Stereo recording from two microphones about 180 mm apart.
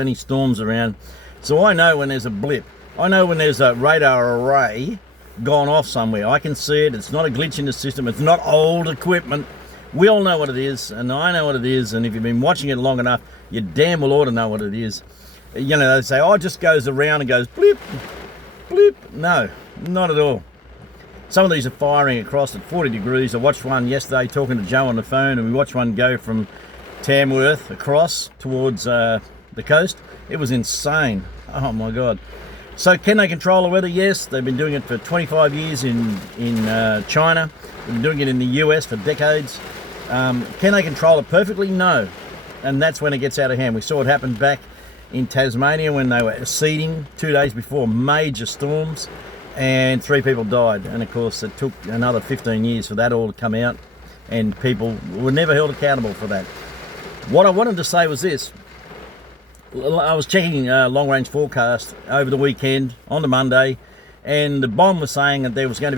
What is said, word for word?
any storms around, so I know when there's a blip. I know when there's a radar array gone off somewhere. I can see it. It's not a glitch in the system. It's not old equipment. We all know what it is, and I know what it is, and if you've been watching it long enough, you damn well ought to know what it is. You know, they say, oh, it just goes around and goes blip, blip. No, not at all. Some of these are firing across at forty degrees. I watched one yesterday talking to Joe on the phone, and we watched one go from Tamworth across towards uh, the coast. It was insane. Oh my God. So can they control the weather? Yes, they've been doing it for twenty-five years in, in uh, China. They've been doing it in the U S for decades. Um, can they control it perfectly? No. And that's when it gets out of hand. We saw it happen back in Tasmania when they were seeding two days before major storms, and three people died. And of course it took another fifteen years for that all to come out, and people were never held accountable for that. What I wanted to say was this. I was checking uh, long range forecast over the weekend on the Monday, and the bomb was saying that there was going to be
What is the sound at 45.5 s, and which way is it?
Speech, 20° right (ahead or behind).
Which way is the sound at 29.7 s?
25° right (ahead or behind).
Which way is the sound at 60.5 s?
25° right (ahead or behind).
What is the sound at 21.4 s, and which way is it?
Speech, 20° right (ahead or behind).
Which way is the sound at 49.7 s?
20° right (ahead or behind).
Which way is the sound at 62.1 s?
20° right (ahead or behind).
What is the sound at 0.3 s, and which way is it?
Speech, 25° right (ahead or behind).